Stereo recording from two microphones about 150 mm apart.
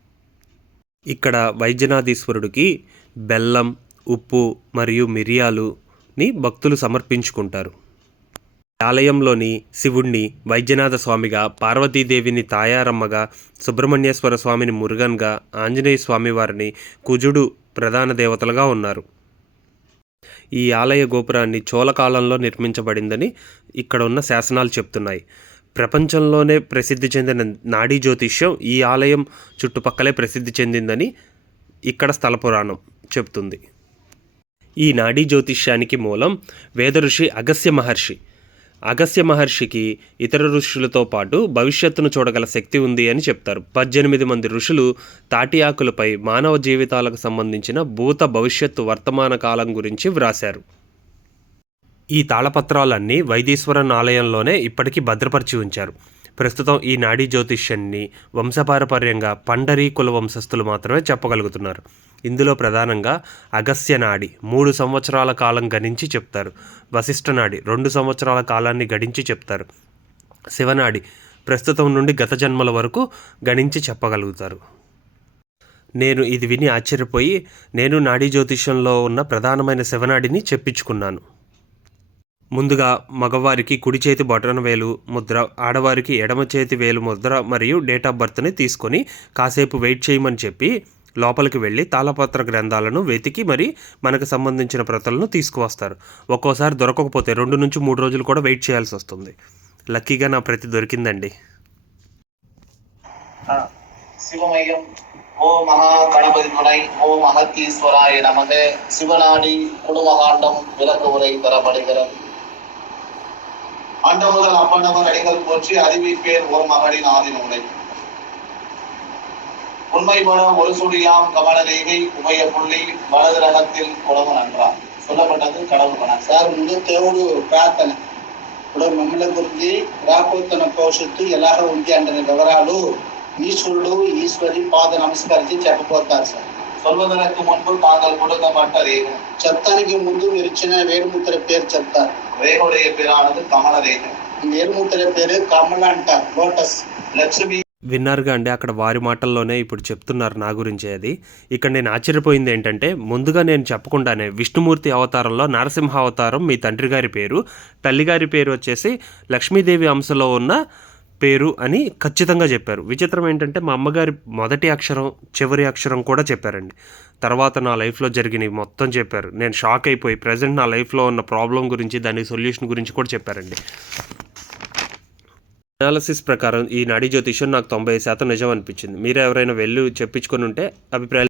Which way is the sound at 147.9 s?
15° right (ahead or behind).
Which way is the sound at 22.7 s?
10° right (ahead or behind).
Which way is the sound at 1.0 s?
15° right (ahead or behind).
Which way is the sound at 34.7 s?
15° right (ahead or behind).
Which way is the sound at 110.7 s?
70° right (ahead or behind).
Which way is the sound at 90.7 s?
20° right (ahead or behind).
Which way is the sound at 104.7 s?
65° right (ahead or behind).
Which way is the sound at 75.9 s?
20° right (ahead or behind).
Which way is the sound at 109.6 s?
40° right (ahead or behind).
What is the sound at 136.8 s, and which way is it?
A man's voice, 50° right (ahead or behind).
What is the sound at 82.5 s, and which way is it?
Speech, 15° right (ahead or behind).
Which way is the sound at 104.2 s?
50° right (ahead or behind).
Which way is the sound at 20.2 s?
15° right (ahead or behind).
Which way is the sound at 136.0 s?
45° right (ahead or behind).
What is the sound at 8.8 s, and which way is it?
Speech, 15° right (ahead or behind).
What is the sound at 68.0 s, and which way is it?
A man's voice, 15° right (ahead or behind).